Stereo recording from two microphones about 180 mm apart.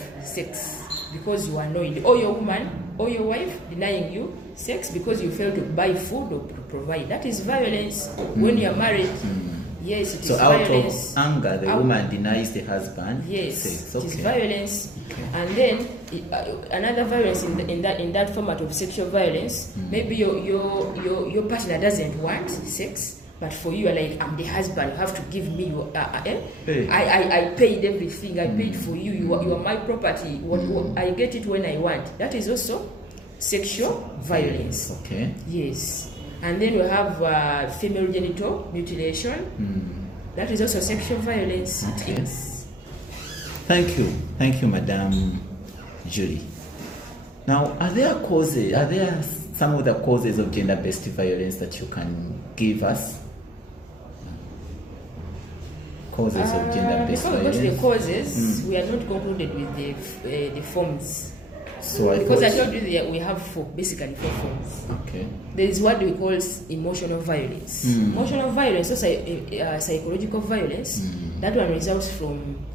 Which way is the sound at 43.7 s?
50° left (ahead or behind).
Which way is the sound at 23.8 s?
45° left (ahead or behind).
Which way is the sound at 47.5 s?
50° left (ahead or behind).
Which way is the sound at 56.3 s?
45° left (ahead or behind).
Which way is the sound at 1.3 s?
45° left (ahead or behind).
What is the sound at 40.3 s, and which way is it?
Speech, 45° left (ahead or behind).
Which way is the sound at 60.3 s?
50° left (ahead or behind).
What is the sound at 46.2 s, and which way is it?
Speech, 45° left (ahead or behind).